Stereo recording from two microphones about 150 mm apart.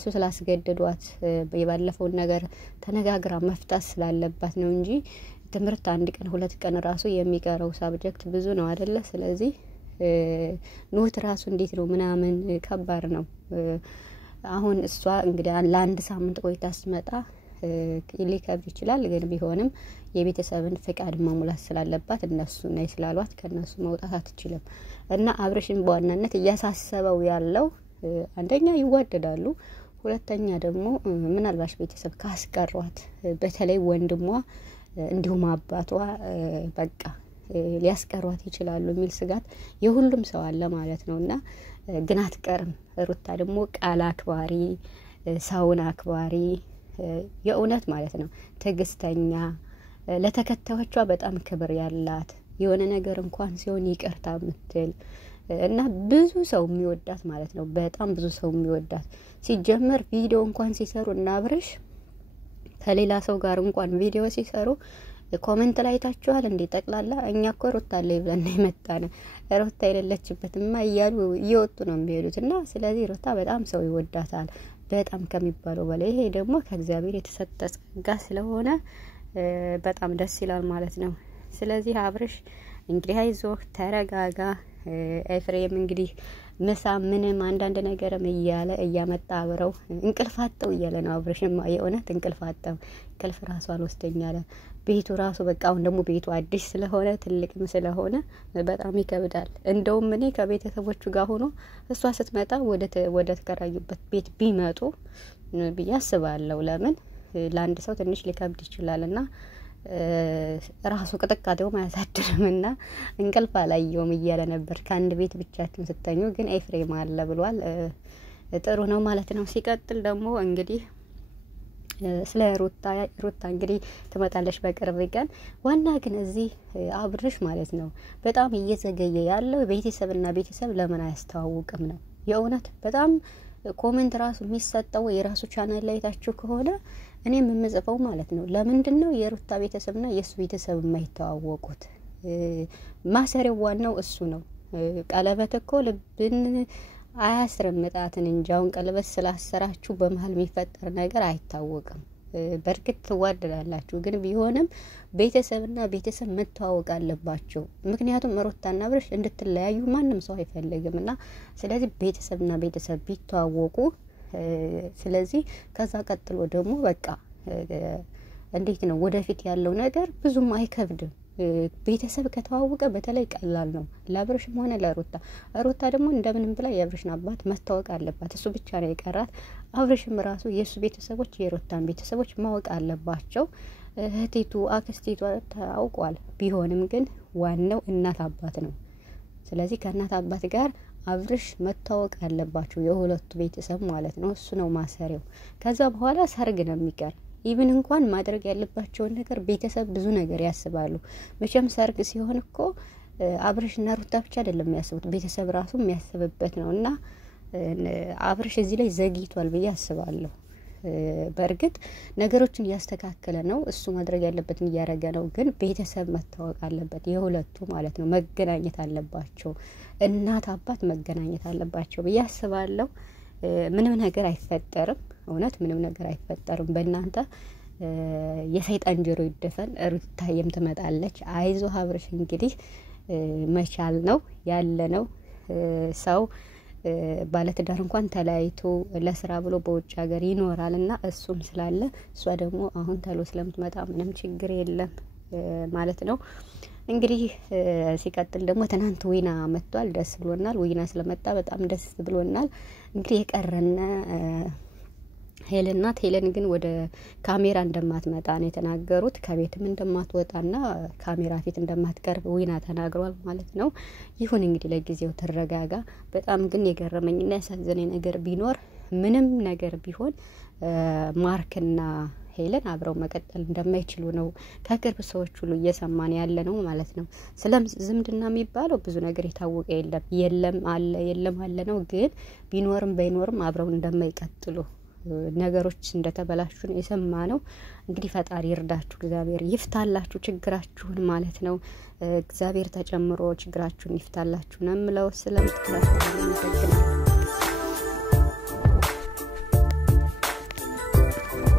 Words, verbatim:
ስላስገደዷት በባለፈው ነገር ተነጋግራ መፍታስ ስላለባት ነው እንጂ ትምርት አንድ ቀን ሁለት ቀን ራሱ የሚቀረው ሳብጀክት ብዙ ነው አይደለ ስለዚህ ኖት ራሱ እንዴት ነው ምናምን ከባድ ነው አሁን እሷ እንግዲህ ለአንድ ሳምንት ቆይታ ስመጣ ይልከብ ይችላል ግን ቢሆንም የቤተሰብን ፍቃድ ማሙላት ስላለባት እነሱ ነው ይስላሏት ከነሱ መውጣት አትችልም እና አብርሽን በዋናነት ያሳሰበው ያለው አንደኛ ይዋደዳሉ ሁለተኛ ደግሞ ምናልባሽ ቤተሰብ ካስቀሯት በተለይ ወንድሟ እንዲሁም አባቷ በቃ ሊያስቀሯት ይችላሉ ሚል ስጋት የሁሉም ሰው አለ ማለት ነውና ግን አትቀርም ሩታ ደግሞ ቃል አክባሪ ሰውን አክባሪ የኡነት ማለት ነው ተግስተኛ ለተከታዮቿ በጣም ክብር ያላት የሆነ ነገር እንኳን ሲሆን ይቅርታ ምትል እና ብዙ ሰው የሚወዳት ማለት ነው በጣም ብዙ ሰው የሚወዳት ሲጀመር ቪዲዮ እንኳን ሲሰሩ እና አብርሽ ከሌላ ሰው ጋር እንኳን ቪዲዮ ሲሰሩ ኮሜንት ላይ ታችኋል እንዴ ጠቅላላ እኛ እኮ ሩታ ላይ ብለን የመጣነ ሩታ አይደለችበትማ ይያሉ ይወጡ ነው የሚሄዱትና ስለዚህ ሩታ በጣም ሰው ይወዳታል በጣም ከሚባለው በላይ ይሄ ደግሞ ከእግዚአብሔር የተሰጠ ጸጋ ስለሆነ በጣም ደስ ይላል ማለት ነው ስለዚህ አብርሽ እንግዲህ አይዞህ ተረጋጋ ኤፍሬም እንግዲህ ምሳ ምንም አንዳንድ ነገርም ይያለ እያመጣ አብረው እንቅልፋጣው ይያለ ነው አብርሽም የኡነት እንቅልፋጣው እንቅልፍ ራሱ አልወስተኛለ ቤቱ ራሱ በቃው ደግሞ ቤቱ አዲስ ስለሆነ ትልቅም ስለሆነ በጣም ይከብዳል እንደውም እኔ ከቤተሰቦቹ ጋር ሆኖ እሷ ስትመጣ ወደ ወደ ተከራዩበት ቤት ቢመጡ ቢያስባለው ለምን ለአንድ ሰው ትንሽ ሊከብድ ይችላልና ራሱ ቅጥቃጤው ማያሳድርምና እንቅልፍ አላየውም ይያለ ነበር ካንድ ቤት ብቻችን ስተኙ ግን ኤፍሬም አለ ብሏል ጥሩ ነው ማለት ነው ሲቀጥል ደግሞ እንግዲህ ስለ ሩታ ሩታ እንግዲህ ተመጣለሽ በቅርብ ቀን ዋና ግን እዚህ አብርሽ ማለት ነው በጣም እየዘገየ ያለው ቤተሰብና ቤተሰብ ለምን አያስተዋውቅም ነው የኡነት በጣም ኮሜንት ራሱ የሚሰጠው የራሱ ቻናል ላይ ታችሁ ከሆነ እኔም የምጽፈው ማለት ነው ለምንድነው የሩታ ቤተሰብና የሱ ቤተሰብ የማይተዋወቁት ማሰሪው ዋናው እሱ ነው ቀለበት እኮ ልብን አያስረምጣትን እንጃውን ቀለበት ስላሰራችሁ በመሃል የሚፈጠር ነገር አይታወቅም በርክት ተዋደዳላችሁ ግን ቢሆንም ቤተሰብና ቤተሰብ መተዋወቅ አለባቸው ምክንያቱም ሩታና አብርሽ እንድትለያዩ ማንንም ሰው አይፈልግምና ስለዚህ ቤተሰብና ቤተሰብ ቢተዋወቁ ስለዚህ ከዛ ቀጥሎ ደግሞ በቃ እንዴት ነው ወደፊት ያለው ነገር ብዙም አይከብድም ቤተሰብ ከተዋወቀ በተለይ ቀላል ነው ለአብርሽም ሆነ ለሩታ ሩታ ደግሞ እንደምንም ብላ የአብርሽን አባት መታወቅ አለባት እሱ ብቻ ነው የቀራት አብርሽም ራሱ የሱ ቤተሰቦች የሩታን ቤተሰቦች ማወቅ አለባቸው እህቲቱ አክስቲቱ ታውቋል ቢሆንም ግን ዋናው እናት አባት ነው ስለዚህ ከእናት አባት ጋር አብርሽ መታወቅ አለባቸው የሁለቱ ቤተሰብ ማለት ነው እሱ ነው ማሰሪያው ከዛ በኋላ ሰርግ ነው የሚቀር ኢቭን እንኳን ማድረግ ያለባቸው ነገር ቤተሰብ ብዙ ነገር ያስባሉ መቼም ሰርግ ሲሆን እኮ አብርሽና ሩታ ብቻ አይደለም ያስቡት ቤተሰብ ራሱ የሚያስብበት ነውና አብርሽ እዚህ ላይ ዘግይቷል ብዬ አስባለሁ በርግጥ ነገሮችን ያስተካከለ ነው እሱ ማድረግ ያለበትን ያረጋ ነው ግን ቤተሰብ መታወቅ አለበት የሁለቱ ማለት ነው መገናኘት አለባቸው እናት አባት መገናኘት አለባቸው ብዬ አስባለሁ ምንም ነገር አይፈጠርም እውነት ምንም ነገር አይፈጠርም በእናንተ የሰይጣን ጆሮ ይደፈን ሩታየም ትመጣለች አይዞ አብርሽ እንግዲህ መቻል ነው ያለ ነው ሰው ባለትዳር እንኳን ተላይቶ ለስራ ብሎ በውጭ ሀገር ይኖራልና እሱም ስላለ እሷ ደግሞ አሁን ተሎ ስለምትመጣ ምንም ችግር የለም ማለት ነው እንግዲህ ሲቀጥል ደግሞ ትናንት ዊና መጥቷል ደስ ብሎናል ዊና ስለመጣ በጣም ደስ ብሎናል እንግዲህ የቀረነ ሄለና ሄለን ግን ወደ ካሜራ እንደማትመጣ ነው የተናገሩት ከቤትም እንደማትወጣና ካሜራ ፊት እንደማትቀርብ ዊና ተናግሯል ማለት ነው ይሁን እንግዲህ ለጊዜው ተረጋጋ በጣም ግን የገረመኝና ያሳዘነኝ ነገር ቢኖር ምንም ነገር ቢሆን ማርክና ሄለን አብረው መቀጠል እንደማይችሉ ነው ከቅርብ ሰዎች ሁሉ እየሰማን ያለ ነው ማለት ነው ስለም ዝምድና የሚባለው ብዙ ነገር የታወቀ የለም የለም አለ የለም አለ ነው ግን ቢኖርም ባይኖርም አብረው እንደማይቀጥሉ ነገሮች እንደተበላሹ ነው የሰማነው እንግዲህ ፈጣሪ ይርዳችሁ እግዚአብሔር ይፍታላችሁ ችግራችሁን ማለት ነው እግዚአብሔር ተጨምሮ ችግራችሁን ይፍታላችሁ ነው ምለው ስለምትከታተሉ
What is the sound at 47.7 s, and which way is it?
A woman's voice, 55° left (ahead or behind).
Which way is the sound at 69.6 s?
60° left (ahead or behind).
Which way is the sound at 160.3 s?
40° left (ahead or behind).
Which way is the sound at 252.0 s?
45° left (ahead or behind).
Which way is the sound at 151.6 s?
45° left (ahead or behind).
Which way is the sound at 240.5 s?
20° right (ahead or behind).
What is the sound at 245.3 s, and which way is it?
Speech, 25° right (ahead or behind).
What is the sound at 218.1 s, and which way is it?
A woman's voice, 20° left (ahead or behind).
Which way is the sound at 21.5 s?
60° left (ahead or behind).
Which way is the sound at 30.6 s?
40° left (ahead or behind).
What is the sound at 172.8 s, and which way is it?
A woman's voice, 20° left (ahead or behind).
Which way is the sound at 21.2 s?
35° left (ahead or behind).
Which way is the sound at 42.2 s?
45° left (ahead or behind).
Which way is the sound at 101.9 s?
40° left (ahead or behind).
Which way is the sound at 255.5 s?
Centre (ahead or behind).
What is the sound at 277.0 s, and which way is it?
A woman's voice, 15° right (ahead or behind).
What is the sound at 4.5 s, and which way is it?
A woman's voice, 35° left (ahead or behind).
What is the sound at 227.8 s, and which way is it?
A woman's voice, 15° right (ahead or behind).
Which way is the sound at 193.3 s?
25° left (ahead or behind).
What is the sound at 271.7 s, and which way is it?
Speech, 30° left (ahead or behind).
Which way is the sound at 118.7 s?
50° left (ahead or behind).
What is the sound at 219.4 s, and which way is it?
A woman's voice, 40° left (ahead or behind).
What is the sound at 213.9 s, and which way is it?
A woman's voice, 40° left (ahead or behind).